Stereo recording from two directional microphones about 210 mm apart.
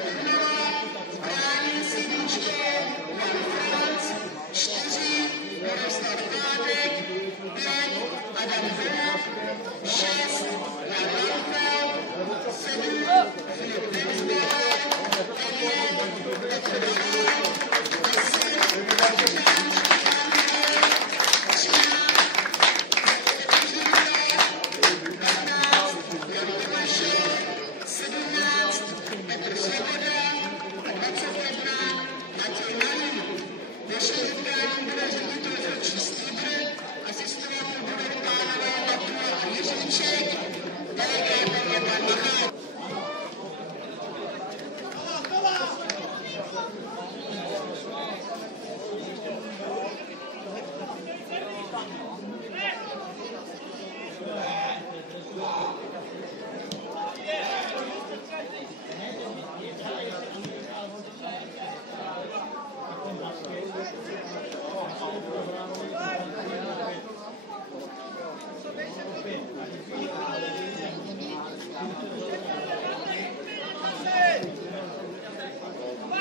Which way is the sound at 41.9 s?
50° left (ahead or behind).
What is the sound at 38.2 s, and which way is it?
Music, 50° left (ahead or behind).